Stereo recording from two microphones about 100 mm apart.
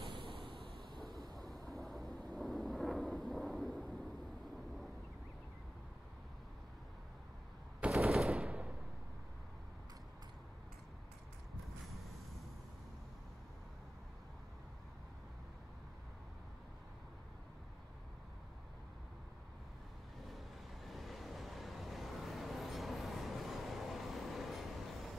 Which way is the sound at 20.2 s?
Centre (ahead or behind).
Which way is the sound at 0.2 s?
60° right (ahead or behind).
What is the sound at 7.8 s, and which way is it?
Machine gun, 10° right (ahead or behind).